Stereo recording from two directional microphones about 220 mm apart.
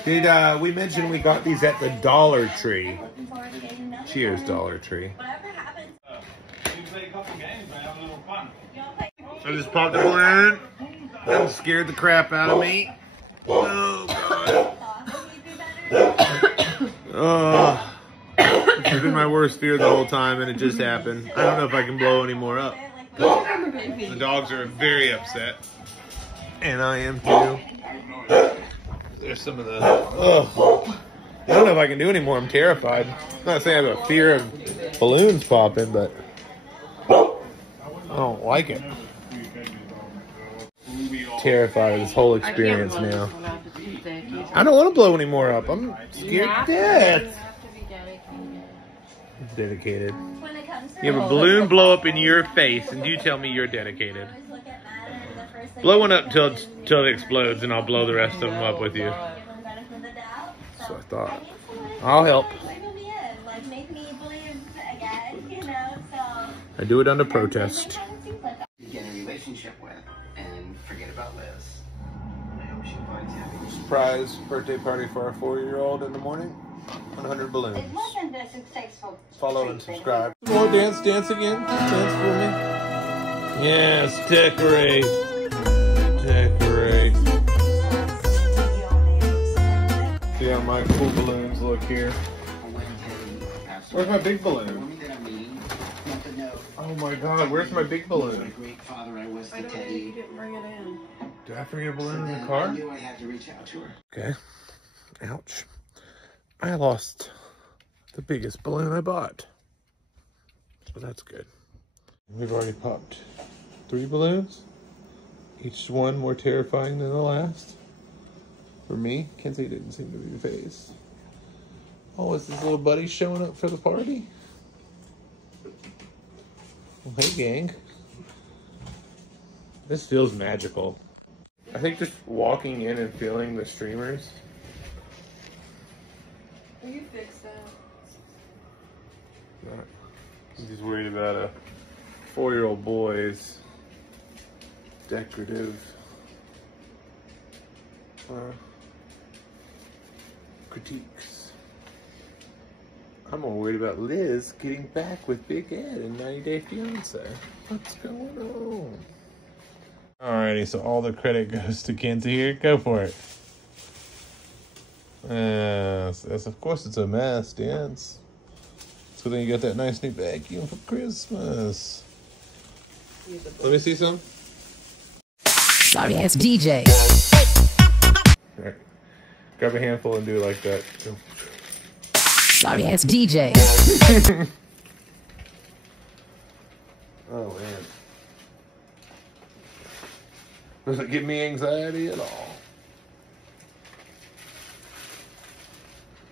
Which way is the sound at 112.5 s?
30° left (ahead or behind).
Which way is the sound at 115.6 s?
30° left (ahead or behind).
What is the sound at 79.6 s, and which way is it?
Speech, 5° right (ahead or behind).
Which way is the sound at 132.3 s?
20° left (ahead or behind).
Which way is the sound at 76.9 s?
5° right (ahead or behind).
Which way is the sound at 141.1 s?
20° left (ahead or behind).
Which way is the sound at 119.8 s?
30° left (ahead or behind).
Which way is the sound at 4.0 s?
20° right (ahead or behind).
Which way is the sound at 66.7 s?
20° left (ahead or behind).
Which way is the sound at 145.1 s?
25° left (ahead or behind).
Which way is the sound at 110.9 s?
5° right (ahead or behind).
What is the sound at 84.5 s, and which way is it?
Music, centre (ahead or behind).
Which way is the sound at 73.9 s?
20° left (ahead or behind).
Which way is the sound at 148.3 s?
35° left (ahead or behind).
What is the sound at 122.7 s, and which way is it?
Speech, 30° left (ahead or behind).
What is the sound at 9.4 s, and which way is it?
Speech, centre (ahead or behind).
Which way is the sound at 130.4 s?
55° left (ahead or behind).